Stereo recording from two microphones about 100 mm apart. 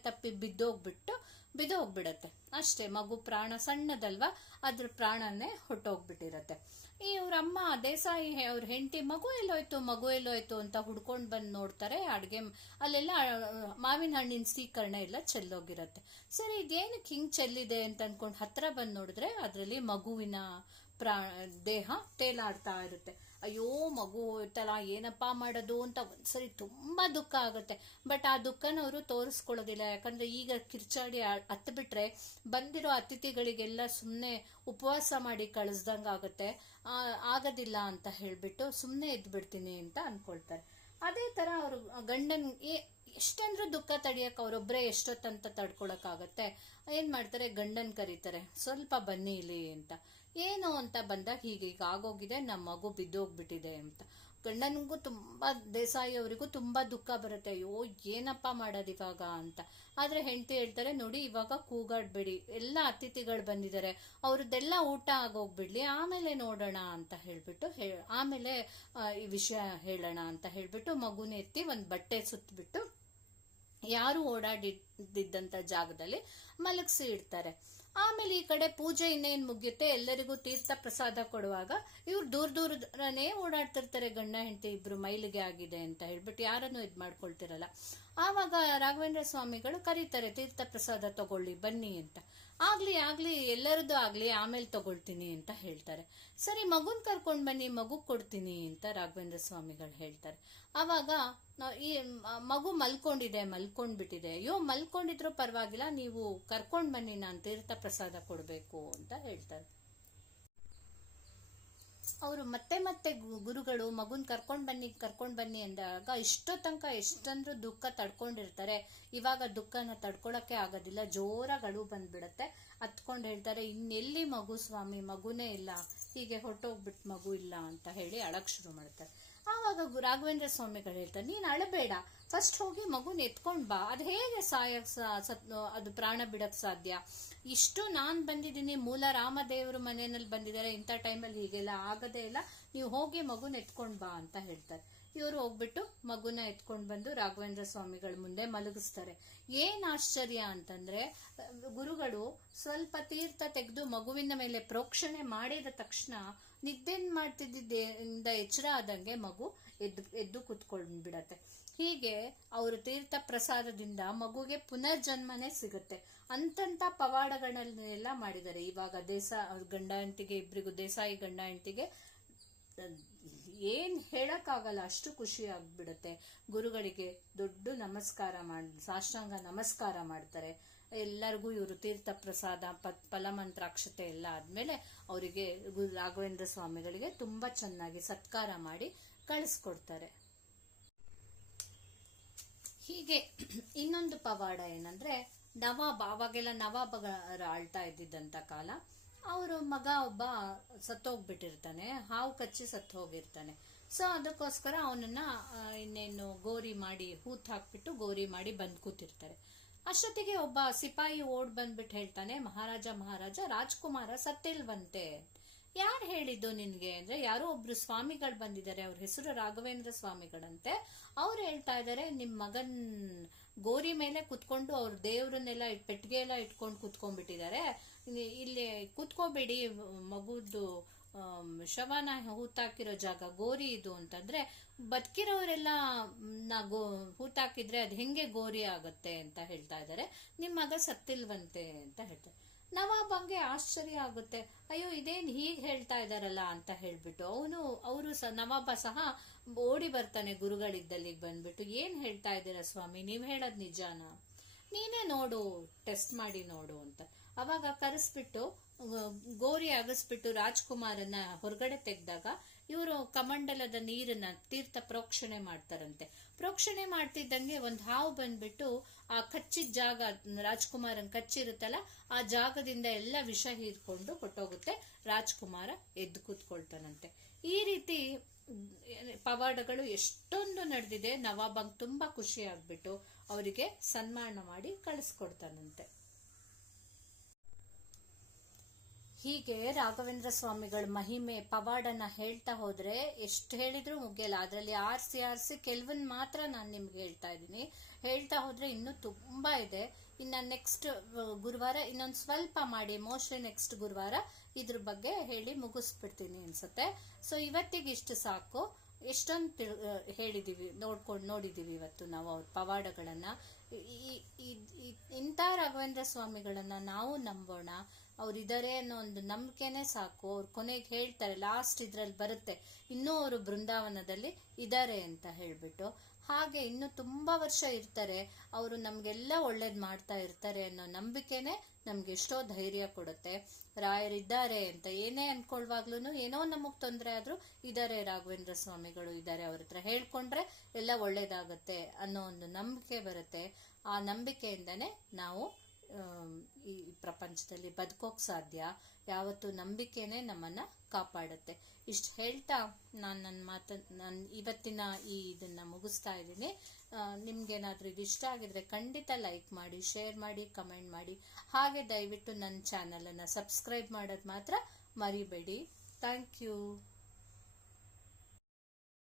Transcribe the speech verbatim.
ತಪ್ಪಿ ಬಿದ್ದೋಗ್ಬಿಟ್ಟು ಬಿದ್ದೋಗ್ಬಿಡತ್ತೆ ಅಷ್ಟೇ. ಮಗು ಪ್ರಾಣ ಸಣ್ಣದಲ್ವಾ, ಅದ್ರ ಪ್ರಾಣನೇ ಹೊಟ್ಟೋಗ್ಬಿಟ್ಟಿರತ್ತೆ. ಇವ್ರಮ್ಮ ದೇಸಾಯಿ ಅವ್ರ ಹೆಂಡತಿ ಮಗು ಎಲ್ಲೋಯ್ತು ಮಗು ಎಲ್ಲೋಯ್ತು ಅಂತ ಹುಡ್ಕೊಂಡ್ ಬಂದ್ ನೋಡ್ತಾರೆ. ಅಡ್ಗೆ ಅಲ್ಲೆಲ್ಲ ಮಾವಿನ ಹಣ್ಣಿನ ಸೀಕರಣೆ ಎಲ್ಲ ಚೆಲ್ಲೋಗಿರತ್ತೆ. ಸರಿ ಇದೇನಕ್ಕೆ ಹಿಂಗ್ ಚೆಲ್ಲಿದೆ ಅಂತ ಅನ್ಕೊಂಡ್ ಹತ್ರ ಬಂದ್ ನೋಡಿದ್ರೆ ಅದ್ರಲ್ಲಿ ಮಗುವಿನ ಪ್ರಾಣ ದೇಹ ತೇಲಾಡ್ತಾ ಇರುತ್ತೆ. ಅಯ್ಯೋ ಮಗು ಹೋಯ್ತಲ್ಲ, ಏನಪ್ಪಾ ಮಾಡೋದು ಅಂತ ಒಂದ್ಸರಿ ತುಂಬಾ ದುಃಖ ಆಗುತ್ತೆ. ಬಟ್ ಆ ದುಃಖನ ಅವರು ತೋರಿಸ್ಕೊಳ್ಳೋದಿಲ್ಲ. ಯಾಕಂದ್ರೆ ಈಗ ಕಿರ್ಚಾಡಿ ಹತ್ತು ಬಿಟ್ರೆ ಬಂದಿರೋ ಅತಿಥಿಗಳಿಗೆಲ್ಲ ಸುಮ್ನೆ ಉಪವಾಸ ಮಾಡಿ ಕಳಿಸ್ದಂಗ ಆಗುತ್ತೆ, ಆಗೋದಿಲ್ಲ ಅಂತ ಹೇಳ್ಬಿಟ್ಟು ಸುಮ್ನೆ ಎದ್ದು ಬಿಡ್ತೀನಿ ಅಂತ ಅನ್ಕೊಳ್ತಾರೆ. ಅದೇ ತರ ಅವ್ರು ಗಂಡನ್ ಎಷ್ಟಂದ್ರೂ ದುಃಖ ತಡಿಯಕ್ ಅವ್ರೊಬ್ರೆ ಎಷ್ಟೊತ್ತಂತ ತಡ್ಕೊಳಕ್ ಆಗತ್ತೆ. ಏನ್ ಮಾಡ್ತಾರೆ, ಗಂಡನ್ ಕರೀತಾರೆ, ಸ್ವಲ್ಪ ಬನ್ನಿ ಇಲ್ಲಿ ಅಂತ. ಏನು ಅಂತ ಬಂದಾಗ ಹೀಗೀಗ ಆಗೋಗಿದೆ, ನಮ್ಮ ಮಗು ಬಿದ್ದೋಗ್ಬಿಟ್ಟಿದೆ ಅಂತ. ಗಂಡನಿಗೂ ತುಂಬಾ ದೇಸಾಯಿ ಅವರಿಗೂ ತುಂಬಾ ದುಃಖ ಬರುತ್ತೆ. ಅಯ್ಯೋ ಏನಪ್ಪ ಮಾಡೋದು ಇವಾಗ ಅಂತ. ಆದ್ರೆ ಹೆಂಡತಿ ಹೇಳ್ತಾರೆ, ನೋಡಿ ಇವಾಗ ಕೂಗಾಡ್ಬೇಡಿ, ಎಲ್ಲ ಅತಿಥಿಗಳು ಬಂದಿದ್ದಾರೆ, ಅವ್ರದ್ದೆಲ್ಲ ಊಟ ಆಗೋಗ್ಬಿಡ್ಲಿ, ಆಮೇಲೆ ನೋಡೋಣ ಅಂತ ಹೇಳ್ಬಿಟ್ಟು ಆಮೇಲೆ ಈ ವಿಷಯ ಹೇಳೋಣ ಅಂತ ಹೇಳ್ಬಿಟ್ಟು ಮಗುನ ಎತ್ತಿ ಒಂದ್ ಬಟ್ಟೆ ಸುತ್ತಬಿಟ್ಟು ಯಾರು ಓಡಾಡಿದ್ದಂತ ಜಾಗದಲ್ಲಿ ಮಲಗಿಸಿ ಇಡ್ತಾರೆ. ಆಮೇಲೆ ಈ ಕಡೆ ಪೂಜೆ ಇನ್ನೇನ್ ಮುಗಿಯುತ್ತೆ, ಎಲ್ಲರಿಗೂ ತೀರ್ಥ ಪ್ರಸಾದ ಕೊಡುವಾಗ ಇವ್ರು ದೂರ ದೂರನೇ ಓಡಾಡ್ತಿರ್ತಾರೆ. ಗಂಡ ಹೆಂಡತಿ ಇಬ್ರು ಮೈಲಿಗೆ ಆಗಿದೆ ಅಂತ ಹೇಳ್ಬಿಟ್ಟು ಯಾರನ್ನು ಇದ್ ಮಾಡ್ಕೊಳ್ತಿರಲ್ಲ. ಆವಾಗ ರಾಘವೇಂದ್ರ ಸ್ವಾಮಿಗಳು ಕರೀತಾರೆ, ತೀರ್ಥ ಪ್ರಸಾದ ತಗೊಳ್ಳಿ ಬನ್ನಿ ಅಂತ. ಆಗ್ಲಿ ಆಗ್ಲಿ ಎಲ್ಲರದ್ದು ಆಗ್ಲಿ, ಆಮೇಲೆ ತಗೊಳ್ತೀನಿ ಅಂತ ಹೇಳ್ತಾರೆ. ಸರಿ ಮಗುನ್ ಕರ್ಕೊಂಡ್ ಬನ್ನಿ, ಮಗು ಕೊಡ್ತೀನಿ ಅಂತ ರಾಘವೇಂದ್ರ ಸ್ವಾಮಿಗಳು ಹೇಳ್ತಾರೆ. ಆವಾಗ ಈ ಮಗು ಮಲ್ಕೊಂಡಿದೆ ಮಲ್ಕೊಂಡ್ಬಿಟ್ಟಿದೆ. ಅಯ್ಯೋ ಮಲ್ಕೊಂಡಿದ್ರು ಪರವಾಗಿಲ್ಲ, ನೀವು ಕರ್ಕೊಂಡ್ ಬನ್ನಿ, ನಾನು ತೀರ್ಥ ಪ್ರಸಾದ ಕೊಡ್ಬೇಕು ಅಂತ ಹೇಳ್ತಾರೆ. ಅವರು ಮತ್ತೆ ಮತ್ತೆ ಗುರುಗಳು ಮಗುನ್ ಕರ್ಕೊಂಡ್ ಬನ್ನಿ ಕರ್ಕೊಂಡ್ ಬನ್ನಿ ಅಂದಾಗ ಇಷ್ಟೋ ತನಕ ಎಷ್ಟಂದ್ರೂ ದುಃಖ ತಡ್ಕೊಂಡಿರ್ತಾರೆ. ಇವಾಗ ದುಃಖನ ತಡ್ಕೊಳಕ್ಕೆ ಆಗೋದಿಲ್ಲ, ಜೋರಾಗಿ ಅಳು ಬಂದ್ಬಿಡತ್ತೆ. ಹತ್ಕೊಂಡ್ ಹೇಳ್ತಾರೆ, ಇನ್ನೆಲ್ಲಿ ಮಗು ಸ್ವಾಮಿ, ಮಗುನೇ ಇಲ್ಲ, ಹೀಗೆ ಹೊಟ್ಟೋಗ್ಬಿಟ್ಟು ಮಗು ಇಲ್ಲ ಅಂತ ಹೇಳಿ ಅಳಕ್ ಶುರು ಮಾಡ್ತಾರೆ. ಆವಾಗ ರಾಘವೇಂದ್ರ ಸ್ವಾಮಿಗಳು ಹೇಳ್ತಾರೆ, ನೀನ್ ಅಳಬೇಡ, ಫಸ್ಟ್ ಹೋಗಿ ಮಗುನ್ ಎತ್ಕೊಂಡ್ ಬಾ. ಅದ್ ಹೇಗೆ ಸಾಯಕ್ ಅದು ಪ್ರಾಣ ಬಿಡಕ್ ಸಾಧ್ಯ? ಇಷ್ಟು ನಾನ್ ಬಂದಿದ್ದೀನಿ, ಮೂಲ ರಾಮದೇವರು ಮನೆಯಲ್ಲಿ ಬಂದಿದ್ದಾರೆ, ಇಂಥ ಟೈಮಲ್ಲಿ ಹೀಗೆಲ್ಲ ಆಗದೇ ಇಲ್ಲ, ನೀವು ಹೋಗಿ ಮಗುನ್ ಎತ್ಕೊಂಡ್ ಬಾ ಅಂತ ಹೇಳ್ತಾರೆ. ಇವರು ಹೋಗ್ಬಿಟ್ಟು ಮಗುನ ಎತ್ಕೊಂಡ್ ಬಂದು ರಾಘವೇಂದ್ರ ಸ್ವಾಮಿಗಳ ಮುಂದೆ ಮಲಗಿಸ್ತಾರೆ. ಏನ್ ಆಶ್ಚರ್ಯ ಅಂತಂದ್ರೆ, ಗುರುಗಳು ಸ್ವಲ್ಪ ತೀರ್ಥ ತೆಗೆದು ಮಗುವಿನ ಮೇಲೆ ಪ್ರೋಕ್ಷಣೆ ಮಾಡಿದ ತಕ್ಷಣ ನಿದ್ದೆನ್ ಮಾಡ್ತಿದ್ದಿಂದ ಎಚ್ಚರ ಆದಂಗೆ ಮಗು ಎದ್ದು ಎದ್ದು ಕುತ್ಕೊಂಡ್ಬಿಡತ್ತೆ. ಹೀಗೆ ಅವರು ತೀರ್ಥ ಪ್ರಸಾದದಿಂದ ಮಗುಗೆ ಪುನರ್ಜನ್ಮನೆ ಸಿಗುತ್ತೆ. ಅಂತಂತ ಪವಾಡಗಳನ್ನೆಲ್ಲ ಮಾಡಿದ್ದಾರೆ. ಇವಾಗ ದೇಸ ಗಂಡ ಹೆಂಡತಿಗೆ ಇಬ್ರಿಗೂ, ದೇಸಾಯಿ ಗಂಡ ಹೆಂಡತಿಗೆ ಏನ್ ಹೇಳಕ್ ಆಗಲ್ಲ, ಅಷ್ಟು ಖುಷಿ ಆಗ್ಬಿಡುತ್ತೆ. ಗುರುಗಳಿಗೆ ದೊಡ್ಡ ನಮಸ್ಕಾರ ಮಾಡ್ ಸಾಷ್ಟಾಂಗ ನಮಸ್ಕಾರ ಮಾಡ್ತಾರೆ. ಎಲ್ಲರಿಗೂ ಇವರು ತೀರ್ಥ ಪ್ರಸಾದ ಫಲಮಂತ್ರಾಕ್ಷತೆ ಎಲ್ಲ ಆದ್ಮೇಲೆ ಅವರಿಗೆ ರಾಘವೇಂದ್ರ ಸ್ವಾಮಿಗಳಿಗೆ ತುಂಬಾ ಚೆನ್ನಾಗಿ ಸತ್ಕಾರ ಮಾಡಿ ಕಳಿಸ್ಕೊಡ್ತಾರೆ. ಹೀಗೆ ಇನ್ನೊಂದು ಪವಾಡ ಏನಂದ್ರೆ, ನವಾಬ, ಅವಾಗೆಲ್ಲ ನವಾಬಗಳು ಆಳ್ತಾ ಇದ್ದಿದ್ದಂತ ಕಾಲ. ಅವರು ಮಗ ಒಬ್ಬ ಸತ್ತೋಗ್ಬಿಟ್ಟಿರ್ತಾನೆ, ಹಾವು ಕಚ್ಚಿ ಸತ್ತು ಹೋಗಿರ್ತಾನೆ. ಸೊ ಅದಕ್ಕೋಸ್ಕರ ಅವನನ್ನ ಇನ್ನೇನು ಗೋರಿ ಮಾಡಿ ಹೂತ್ ಹಾಕ್ಬಿಟ್ಟು ಗೋರಿ ಮಾಡಿ ಬಂದ್ ಕೂತಿರ್ತಾರೆ. ಅಷ್ಟೊತ್ತಿಗೆ ಒಬ್ಬ ಸಿಪಾಯಿ ಓಡ್ ಬಂದ್ಬಿಟ್ಟು ಹೇಳ್ತಾನೆ, ಮಹಾರಾಜ ಮಹಾರಾಜ ರಾಜ್ಕುಮಾರ ಸತ್ತಿಲ್ವಂತೆ. ಯಾರು ಹೇಳಿದ್ದು ನಿನ್ಗೆ ಅಂದ್ರೆ, ಯಾರೋ ಒಬ್ರು ಸ್ವಾಮಿಗಳು ಬಂದಿದ್ದಾರೆ, ಅವ್ರ ಹೆಸರು ರಾಘವೇಂದ್ರ ಸ್ವಾಮಿಗಳಂತೆ. ಅವ್ರು ಹೇಳ್ತಾ ಇದಾರೆ, ನಿಮ್ ಮಗನ್ ಗೋರಿ ಮೇಲೆ ಕುತ್ಕೊಂಡು ಅವ್ರ ದೇವ್ರನ್ನೆಲ್ಲ ಪೆಟ್ಟಿಗೆ ಎಲ್ಲ ಇಟ್ಕೊಂಡು ಕುತ್ಕೊಂಡ್ಬಿಟ್ಟಿದ್ದಾರೆ, ಇಲ್ಲಿ ಕುತ್ಕೋಬೇಡಿ, ಮಗುದು ಶವನ ಹೂತಾಕಿರೋ ಜಾಗ ಗೋರಿ ಇದು ಅಂತಂದ್ರೆ, ಬದುಕಿರೋರೆಲ್ಲ ನಾ ಗೋ ಹೂತಾಕಿದ್ರೆ ಅದ್ ಹೆಂಗೆ ಗೋರಿ ಆಗತ್ತೆ ಅಂತ ಹೇಳ್ತಾ ಇದಾರೆ, ನಿಮ್ ಮಗ ಸತ್ತಿಲ್ವಂತೆ ಅಂತ ಹೇಳ್ತಾರೆ. ನವಾಬಂಗೆ ಆಶ್ಚರ್ಯ ಆಗುತ್ತೆ, ಅಯ್ಯೋ ಇದೇನ್ ಹೀಗ್ ಹೇಳ್ತಾ ಇದಾರಲ್ಲ ಅಂತ ಹೇಳ್ಬಿಟ್ಟು ಅವನು ಅವರು ಸ ನವಾಬ ಸಹ ಓಡಿ ಬರ್ತಾನೆ ಗುರುಗಳಿದ್ದಲ್ಲಿಗೆ ಬಂದ್ಬಿಟ್ಟು, ಏನ್ ಹೇಳ್ತಾ ಇದ್ದೀರಾ ಸ್ವಾಮಿ, ನೀವ್ ಹೇಳದ್ ನಿಜಾನ, ನೀನೇ ನೋಡು, ಟೆಸ್ಟ್ ಮಾಡಿ ನೋಡು ಅಂತ. ಅವಾಗ ಕರೆಸ್ಬಿಟ್ಟು ಗೋರಿ ಅಗಸ್ಬಿಟ್ಟು ರಾಜ್ಕುಮಾರನ್ನ ಹೊರಗಡೆ ತೆಗ್ದಾಗ ಇವರು ಕಮಂಡಲದ ನೀರನ್ನ ತೀರ್ಥ ಪ್ರೋಕ್ಷಣೆ ಮಾಡ್ತಾರಂತೆ. ಪ್ರೋಕ್ಷಣೆ ಮಾಡ್ತಿದ್ದಂಗೆ ಒಂದ್ ಹಾವು ಬಂದ್ಬಿಟ್ಟು ಆ ಕಚ್ಚಿದ ಜಾಗ, ರಾಜ್ಕುಮಾರನ್ ಕಚ್ಚಿರುತ್ತಲ್ಲ ಆ ಜಾಗದಿಂದ ಎಲ್ಲ ವಿಷ ಹೀರ್ಕೊಂಡು ಕೊಟ್ಟೋಗುತ್ತೆ. ರಾಜ್ಕುಮಾರ ಎದ್ದು ಕೂತ್ಕೊಳ್ತಾನಂತೆ. ಈ ರೀತಿ ಪವಾಡಗಳು ಎಷ್ಟೊಂದು ನಡೆದಿದೆ. ನವಾಬಂಗ್ ತುಂಬಾ ಖುಷಿ ಆಗ್ಬಿಟ್ಟು ಅವರಿಗೆ ಸನ್ಮಾನ ಮಾಡಿ ಕಳಿಸ್ಕೊಡ್ತಾನಂತೆ. ಹೀಗೆ ರಾಘವೇಂದ್ರ ಸ್ವಾಮಿಗಳ ಮಹಿಮೆ ಪವಾಡನ ಹೇಳ್ತಾ ಹೋದ್ರೆ ಎಷ್ಟು ಹೇಳಿದ್ರು ಮುಗಿಯಲ್ಲ. ಅದ್ರಲ್ಲಿ ಆರ್ಸಿ ಆರ್ಸಿ ಕೆಲವನ್ ಮಾತ್ರ ನಾನು ನಿಮ್ಗೆ ಹೇಳ್ತಾ ಇದ್ದೀನಿ. ಹೇಳ್ತಾ ಹೋದ್ರೆ ಇನ್ನೂ ತುಂಬಾ ಇದೆ. ಇನ್ನ ನೆಕ್ಸ್ಟ್ ಗುರುವಾರ ಇನ್ನೊಂದು ಸ್ವಲ್ಪ ಮಾಡಿ, ಮೋಸ್ಟ್ಲಿ ನೆಕ್ಸ್ಟ್ ಗುರುವಾರ ಇದ್ರ ಬಗ್ಗೆ ಹೇಳಿ ಮುಗಿಸ್ಬಿಡ್ತೀನಿ ಅನ್ಸುತ್ತೆ. ಸೊ ಇವತ್ತಿಗೆ ಇಷ್ಟು ಸಾಕು. ಎಷ್ಟೊಂದು ಹೇಳಿದೀವಿ, ನೋಡ್ಕೊಂಡು ನೋಡಿದೀವಿ ಇವತ್ತು ನಾವು ಅವ್ರ ಪವಾಡಗಳನ್ನ. ಇಂಥ ರಾಘವೇಂದ್ರ ಸ್ವಾಮಿಗಳನ್ನ ನಾವು ನಂಬೋಣ. ಅವ್ರಿದ್ದಾರೆ ಅನ್ನೋ ಒಂದು ನಂಬಿಕೆನೆ ಸಾಕು. ಅವ್ರು ಕೊನೆಗೆ ಹೇಳ್ತಾರೆ, ಲಾಸ್ಟ್ ಇದ್ರಲ್ಲಿ ಬರುತ್ತೆ, ಇನ್ನೂ ಅವರು ಬೃಂದಾವನದಲ್ಲಿ ಇದ್ದಾರೆ ಅಂತ ಹೇಳ್ಬಿಟ್ಟು. ಹಾಗೆ ಇನ್ನು ತುಂಬಾ ವರ್ಷ ಇರ್ತಾರೆ, ಅವರು ನಮ್ಗೆಲ್ಲ ಒಳ್ಳೇದ್ ಮಾಡ್ತಾ ಇರ್ತಾರೆ ಅನ್ನೋ ನಂಬಿಕೆನೆ ನಮ್ಗೆ ಎಷ್ಟೋ ಧೈರ್ಯ ಕೊಡುತ್ತೆ. ರಾಯರಿದ್ದಾರೆ ಅಂತ ಏನೇ ಅನ್ಕೊಳ್ವಾಗ್ಲೂ, ಏನೋ ನಮಗ್ ತೊಂದರೆ ಆದ್ರೂ ಇದ್ದಾರೆ, ರಾಘವೇಂದ್ರ ಸ್ವಾಮಿಗಳು ಇದ್ದಾರೆ, ಅವ್ರ ಹತ್ರ ಹೇಳ್ಕೊಂಡ್ರೆ ಎಲ್ಲ ಒಳ್ಳೇದಾಗತ್ತೆ ಅನ್ನೋ ಒಂದು ನಂಬಿಕೆ ಬರುತ್ತೆ. ಆ ನಂಬಿಕೆಯಿಂದನೇ ನಾವು ಈ ಪ್ರಪಂಚದಲ್ಲಿ ಬದುಕೋಕ್ ಸಾಧ್ಯ. ಯಾವತ್ತು ನಂಬಿಕೆನೆ ನಮ್ಮನ್ನ ಕಾಪಾಡುತ್ತೆ. ಇಷ್ಟು ಹೇಳ್ತಾ ನಾನು ನನ್ನ ಮಾತ ನಾನು ಇವತ್ತಿನ ಈ ಇದನ್ನ ಮುಗಿಸ್ತಾ ಇದ್ದೀನಿ. ನಿಮ್ಗೇನಾದ್ರೂ ಇದು ಇಷ್ಟ ಆಗಿದ್ರೆ ಖಂಡಿತ ಲೈಕ್ ಮಾಡಿ, ಶೇರ್ ಮಾಡಿ, ಕಮೆಂಟ್ ಮಾಡಿ. ಹಾಗೆ ದಯವಿಟ್ಟು ನನ್ನ ಚಾನಲ್ ಅನ್ನ ಸಬ್ಸ್ಕ್ರೈಬ್ ಮಾಡೋದು ಮಾತ್ರ ಮರಿಬೇಡಿ. Thank you.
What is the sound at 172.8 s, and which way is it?
Speech, 30° left (ahead or behind).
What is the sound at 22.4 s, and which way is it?
A woman's voice, 30° left (ahead or behind).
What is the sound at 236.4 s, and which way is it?
A woman's voice, 65° left (ahead or behind).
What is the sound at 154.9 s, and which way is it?
A woman's voice, 15° left (ahead or behind).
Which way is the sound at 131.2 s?
35° left (ahead or behind).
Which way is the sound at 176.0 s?
45° left (ahead or behind).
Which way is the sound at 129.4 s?
30° left (ahead or behind).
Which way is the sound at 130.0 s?
50° left (ahead or behind).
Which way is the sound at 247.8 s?
85° left.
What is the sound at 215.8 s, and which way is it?
A woman's voice, 75° left (ahead or behind).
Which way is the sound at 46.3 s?
45° left (ahead or behind).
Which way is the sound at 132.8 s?
45° left (ahead or behind).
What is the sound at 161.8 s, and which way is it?
A woman's voice, 45° left (ahead or behind).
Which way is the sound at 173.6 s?
45° left (ahead or behind).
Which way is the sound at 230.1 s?
70° left (ahead or behind).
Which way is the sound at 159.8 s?
30° left (ahead or behind).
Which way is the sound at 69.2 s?
45° left (ahead or behind).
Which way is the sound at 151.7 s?
25° left (ahead or behind).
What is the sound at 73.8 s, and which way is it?
A woman's voice, 50° left (ahead or behind).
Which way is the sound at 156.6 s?
35° left (ahead or behind).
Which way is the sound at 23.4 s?
45° left (ahead or behind).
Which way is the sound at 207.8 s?
60° left (ahead or behind).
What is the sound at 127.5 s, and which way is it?
Speech, 55° left (ahead or behind).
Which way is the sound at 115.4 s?
40° left (ahead or behind).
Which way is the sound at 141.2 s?
35° left (ahead or behind).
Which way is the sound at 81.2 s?
50° left (ahead or behind).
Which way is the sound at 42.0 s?
40° left (ahead or behind).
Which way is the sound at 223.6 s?
70° left (ahead or behind).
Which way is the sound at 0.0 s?
45° left (ahead or behind).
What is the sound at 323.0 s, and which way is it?
A woman's voice, 40° left (ahead or behind).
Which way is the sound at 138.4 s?
50° left (ahead or behind).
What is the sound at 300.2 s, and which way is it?
A woman's voice, 40° left (ahead or behind).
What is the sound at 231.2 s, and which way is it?
A woman's voice, 70° left (ahead or behind).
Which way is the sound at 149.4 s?
45° left (ahead or behind).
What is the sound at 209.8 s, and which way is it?
A woman's voice, 55° left (ahead or behind).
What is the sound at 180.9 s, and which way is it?
A woman's voice, 50° left (ahead or behind).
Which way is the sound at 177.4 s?
30° left (ahead or behind).